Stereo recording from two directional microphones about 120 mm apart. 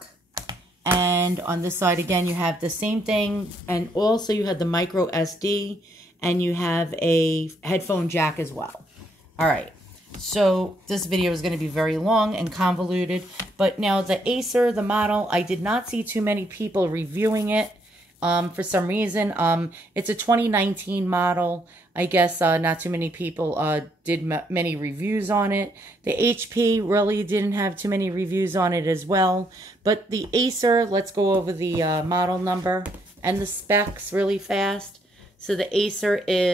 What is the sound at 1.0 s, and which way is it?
Speech, 20° right (ahead or behind).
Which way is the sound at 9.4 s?
10° left (ahead or behind).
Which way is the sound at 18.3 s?
10° right (ahead or behind).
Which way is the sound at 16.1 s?
20° right (ahead or behind).